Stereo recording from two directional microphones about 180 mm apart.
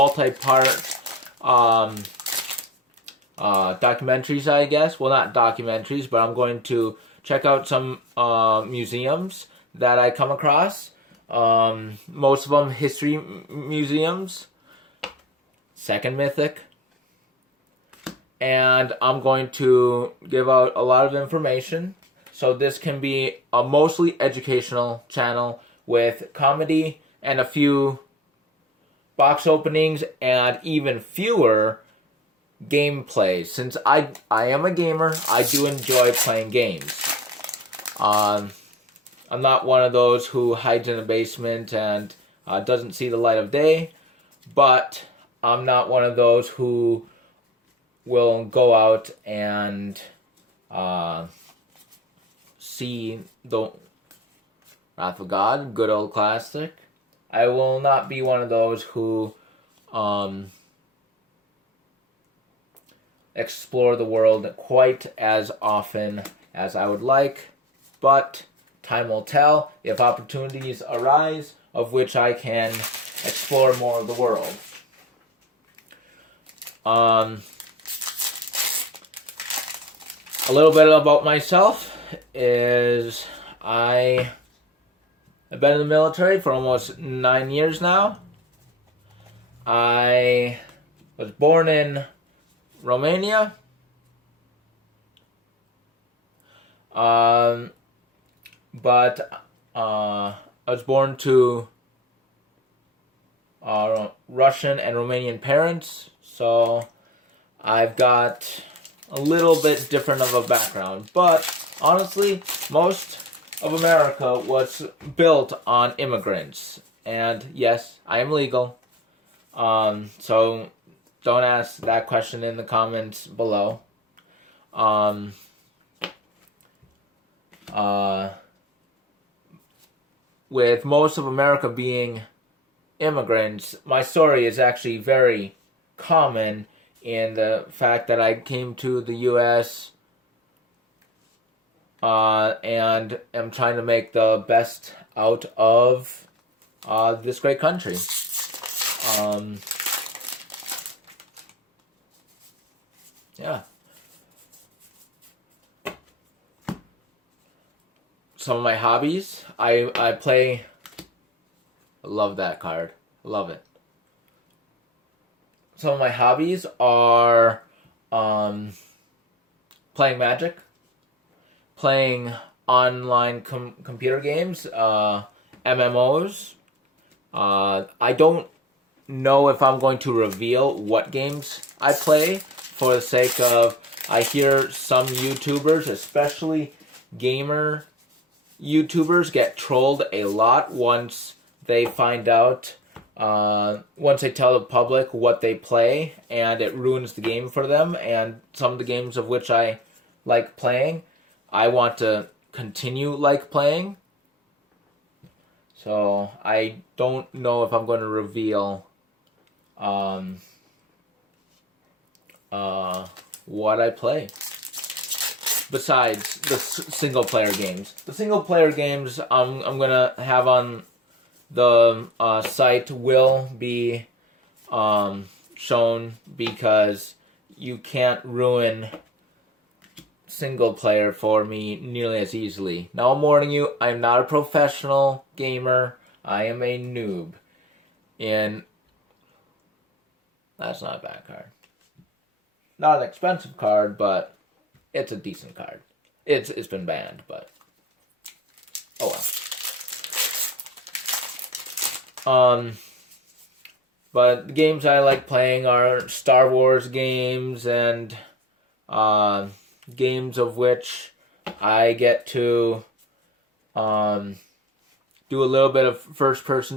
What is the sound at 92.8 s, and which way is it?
Speech, 30° right (ahead or behind).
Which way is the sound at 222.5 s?
40° right (ahead or behind).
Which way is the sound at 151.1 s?
35° right (ahead or behind).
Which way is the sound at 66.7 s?
40° right (ahead or behind).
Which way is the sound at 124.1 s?
40° right (ahead or behind).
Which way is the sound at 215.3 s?
30° right (ahead or behind).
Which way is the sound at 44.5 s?
35° right (ahead or behind).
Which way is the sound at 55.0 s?
25° right (ahead or behind).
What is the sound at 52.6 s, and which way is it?
Speech, 35° right (ahead or behind).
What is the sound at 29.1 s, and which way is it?
Speech, 50° right (ahead or behind).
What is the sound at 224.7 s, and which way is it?
Speech, 35° right (ahead or behind).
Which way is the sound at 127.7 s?
55° right (ahead or behind).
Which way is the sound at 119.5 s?
40° right (ahead or behind).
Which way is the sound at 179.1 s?
15° right (ahead or behind).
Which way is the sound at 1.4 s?
35° right (ahead or behind).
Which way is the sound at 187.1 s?
35° right (ahead or behind).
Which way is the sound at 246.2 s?
40° right (ahead or behind).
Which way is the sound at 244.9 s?
45° right (ahead or behind).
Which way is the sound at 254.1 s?
40° right (ahead or behind).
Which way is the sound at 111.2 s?
35° right (ahead or behind).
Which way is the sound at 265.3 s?
30° right (ahead or behind).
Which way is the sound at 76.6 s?
35° right (ahead or behind).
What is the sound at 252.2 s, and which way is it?
Speech, 35° right (ahead or behind).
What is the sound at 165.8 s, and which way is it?
Speech, 55° right (ahead or behind).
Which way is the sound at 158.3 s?
30° right (ahead or behind).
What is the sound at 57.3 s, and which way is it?
Speech, 55° right (ahead or behind).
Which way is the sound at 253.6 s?
40° right (ahead or behind).